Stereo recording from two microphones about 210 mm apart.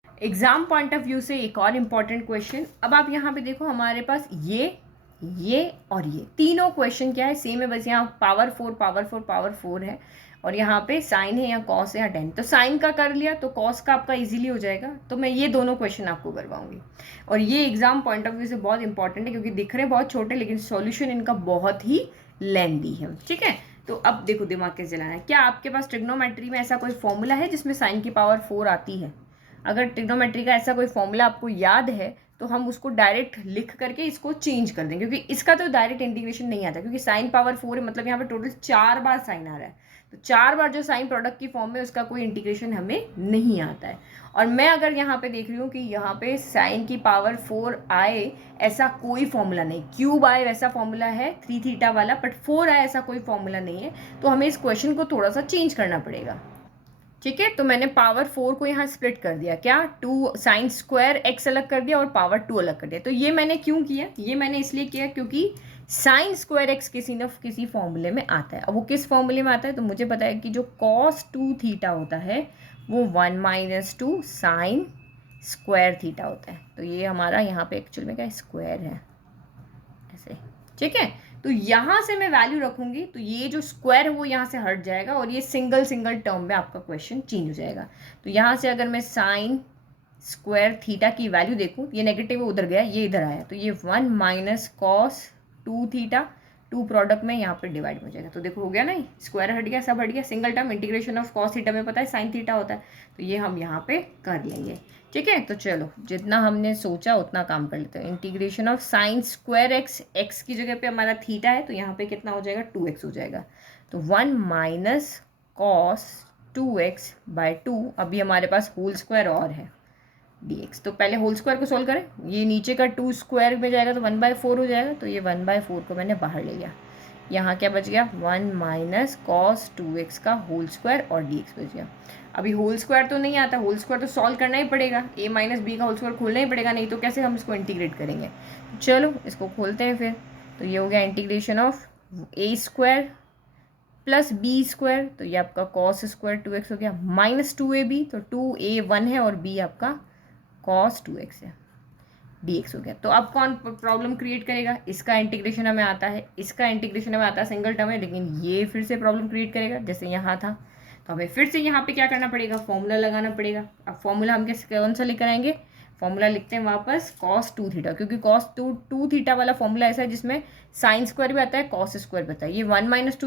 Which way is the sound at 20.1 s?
65° left (ahead or behind).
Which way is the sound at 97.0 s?
75° left (ahead or behind).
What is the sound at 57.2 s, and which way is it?
A woman's voice, 70° left (ahead or behind).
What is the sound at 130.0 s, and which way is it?
Speech, 70° left (ahead or behind).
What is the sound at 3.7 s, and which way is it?
A woman's voice, 65° left (ahead or behind).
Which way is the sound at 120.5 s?
75° left (ahead or behind).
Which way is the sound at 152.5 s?
70° left (ahead or behind).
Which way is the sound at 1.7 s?
70° left (ahead or behind).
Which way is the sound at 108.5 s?
80° left.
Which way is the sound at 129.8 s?
70° left (ahead or behind).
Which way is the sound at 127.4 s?
70° left (ahead or behind).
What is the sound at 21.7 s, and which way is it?
A woman's voice, 65° left (ahead or behind).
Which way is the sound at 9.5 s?
60° left (ahead or behind).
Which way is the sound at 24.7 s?
70° left (ahead or behind).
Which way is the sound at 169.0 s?
70° left (ahead or behind).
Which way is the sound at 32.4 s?
35° left (ahead or behind).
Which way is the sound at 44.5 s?
70° left (ahead or behind).